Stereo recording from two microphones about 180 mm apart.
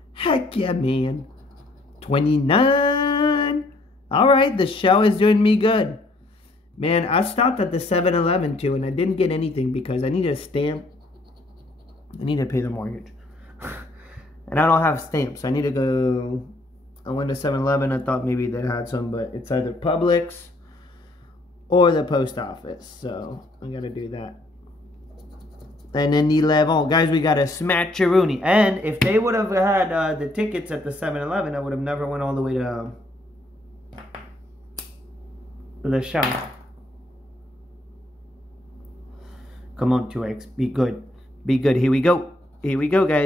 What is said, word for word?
Heck yeah, man. twenty-nine. All right, the shell is doing me good. Man, I stopped at the seven eleven too, and I didn't get anything because I need a stamp. I need to pay the mortgage. And I don't have stamps. I need to go. I went to seven eleven. I thought maybe they had some, but it's either Publix or the post office. So I got to do that. And then the eleven. Guys, we got a smatcheroonie. And if they would have had uh, the tickets at the seven eleven, I would have never went all the way to um, the shop. Come on, two X. Be good. Be good. Here we go. Here we go, guys.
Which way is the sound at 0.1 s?
30° left (ahead or behind).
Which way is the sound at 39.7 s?
5° right (ahead or behind).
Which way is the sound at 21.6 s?
25° left (ahead or behind).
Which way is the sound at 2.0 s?
30° left (ahead or behind).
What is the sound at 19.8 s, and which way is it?
Speech, 30° left (ahead or behind).